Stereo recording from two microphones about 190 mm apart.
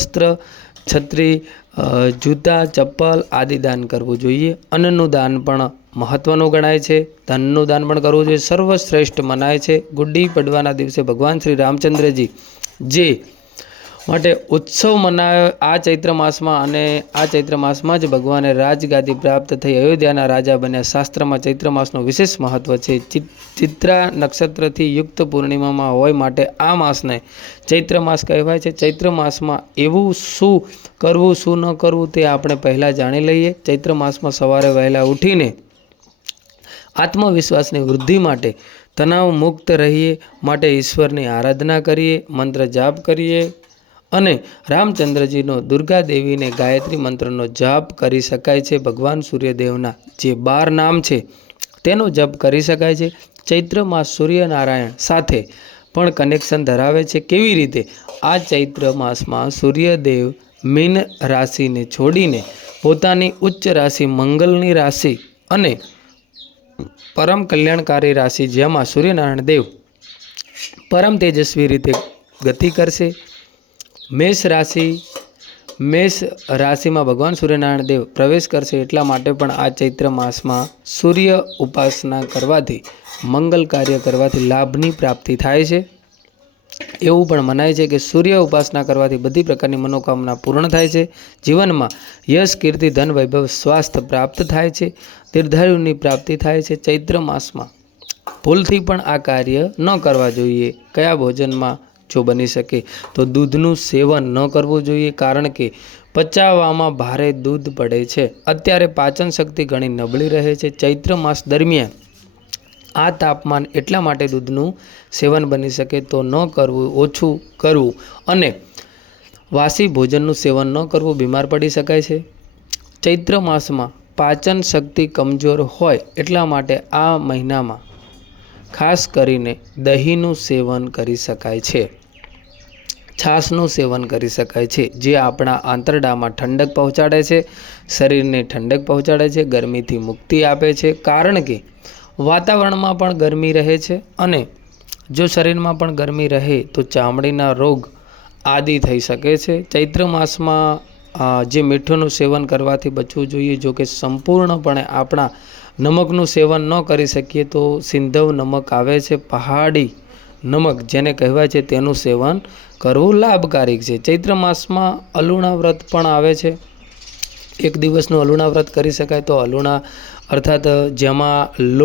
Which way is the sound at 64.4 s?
45° left (ahead or behind).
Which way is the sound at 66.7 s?
45° left (ahead or behind).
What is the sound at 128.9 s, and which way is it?
Speech, 40° left (ahead or behind).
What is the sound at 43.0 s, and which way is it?
Speech, 35° left (ahead or behind).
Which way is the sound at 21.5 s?
45° left (ahead or behind).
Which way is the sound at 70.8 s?
50° left (ahead or behind).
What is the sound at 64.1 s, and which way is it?
Speech, 35° left (ahead or behind).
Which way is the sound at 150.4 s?
45° left (ahead or behind).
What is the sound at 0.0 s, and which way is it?
Speech, 45° left (ahead or behind).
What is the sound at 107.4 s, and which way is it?
Speech, 40° left (ahead or behind).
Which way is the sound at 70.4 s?
50° left (ahead or behind).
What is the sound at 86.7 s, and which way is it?
Speech, 45° left (ahead or behind).